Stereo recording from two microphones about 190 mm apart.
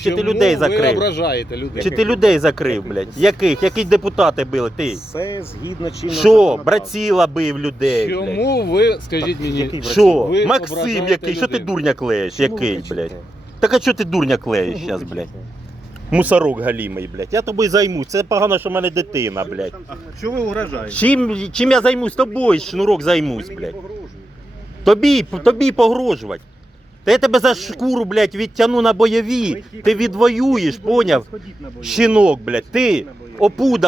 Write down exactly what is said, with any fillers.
Чи ти людей закрив? Ви ображаєте людей? Чи ти людей закрив, блядь? Яких? Які депутати били? Ти? Це згідно чинного Що? Браціла бив людей, Чому блядь. ви, скажіть так, мені, Що? Ви Максим який? Що ти дурня клеїш? Чому який, блядь? Так а що ти дурня клеїш зараз, блядь? Мусорок галімий, блядь. Я тобою займусь. Це погано, що в мене дитина, блядь. Що ви угрожаєте? Чим, чим я займусь? Тобою, шнурок, займусь, блядь. Тобі, тобі погрожувати. Та я тебе за шкуру, блядь, відтягну на бойові. Ти відвоюєш, поняв? Щінок, блядь. Ти опуда.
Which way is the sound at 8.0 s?
60° left (ahead or behind).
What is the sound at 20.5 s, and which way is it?
Speech, 10° left (ahead or behind).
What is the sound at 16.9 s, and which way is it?
Speech, 15° right (ahead or behind).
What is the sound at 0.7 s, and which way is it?
Speech, 60° left (ahead or behind).